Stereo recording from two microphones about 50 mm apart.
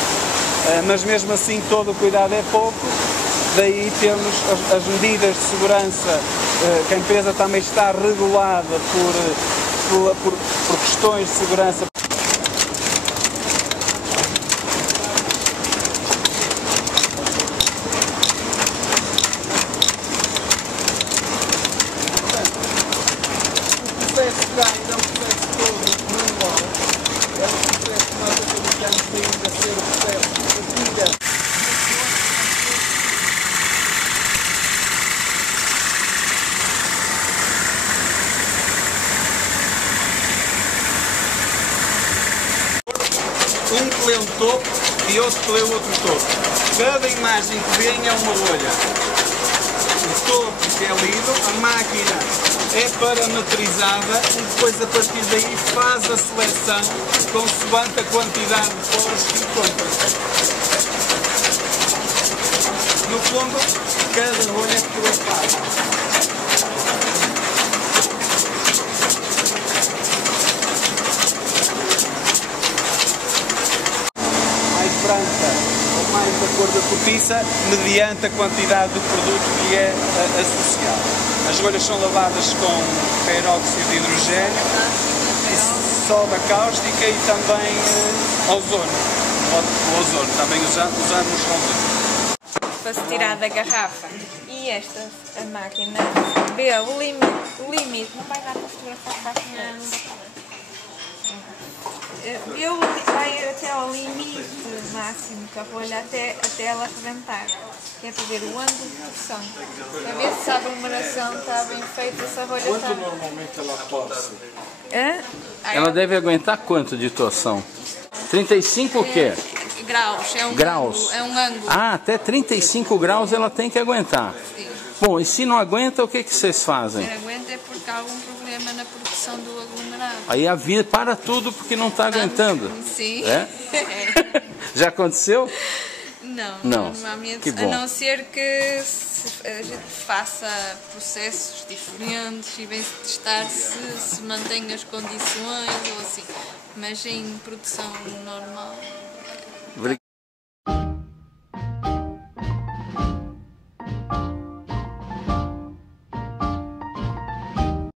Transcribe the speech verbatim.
mas mesmo assim todo o cuidado é pouco, daí temos as, as medidas de segurança, que a empresa também está regulada por, por, por questões de segurança. O processo de gás é um processo todo manual, é um processo que nós acreditamos ainda a ser o processo de vida. Um que lê um topo e outro que lê outro topo. Cada imagem que vem é uma bolha. O topo que é lido, a máquina é parametrizada e depois a partir daí faz a seleção consoante a quantidade de poros que encontra. No fundo, cada bolha é que eu faço. Branca ou mais da cor da cortiça, mediante a quantidade de produto que é uh, associado. As bolhas são lavadas com peróxido de hidrogênio, e soda cáustica e também uh, ozono. O ozono, também usamos, usamos ozono. Para se tirar da garrafa. E esta a máquina vê o limite. O limite não vai dar para fotografar para a Eu vai até ao limite máximo que a rolha até, até ela rebentar, que é para ver o ângulo de produção, para ver se a aglomeração está bem feita, se a rolha está... Quanto normalmente ela torce? Hã? Ela deve aguentar quanto de torção? trinta e cinco o quê? É, graus, é um graus. Ângulo, é um ângulo. Ah, até trinta e cinco graus ela tem que aguentar. Sim. Bom, e se não aguenta, o que, que vocês fazem? Se aguenta é porque há algum problema na produção do aglomerado. Aí a vida para tudo porque não está aguentando. Sim. É? É. Já aconteceu? Não, não, normalmente, que bom. A não ser que a gente faça processos diferentes e vem-se testar se se mantém as condições ou assim. Mas em produção normal... Obrigado.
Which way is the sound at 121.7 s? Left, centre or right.
Left.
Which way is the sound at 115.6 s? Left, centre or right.
Centre.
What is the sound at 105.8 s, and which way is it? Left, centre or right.
Speech, left.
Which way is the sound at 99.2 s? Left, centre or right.
Centre.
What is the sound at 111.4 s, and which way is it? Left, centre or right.
A woman's voice, left.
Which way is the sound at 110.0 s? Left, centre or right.
Left.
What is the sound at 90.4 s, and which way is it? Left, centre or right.
Speech, centre.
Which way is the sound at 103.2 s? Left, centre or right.
Left.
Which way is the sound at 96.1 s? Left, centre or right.
Centre.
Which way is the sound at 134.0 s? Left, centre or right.
Left.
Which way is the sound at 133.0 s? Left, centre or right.
Centre.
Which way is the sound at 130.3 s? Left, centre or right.
Left.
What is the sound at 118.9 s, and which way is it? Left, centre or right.
A woman's voice, centre.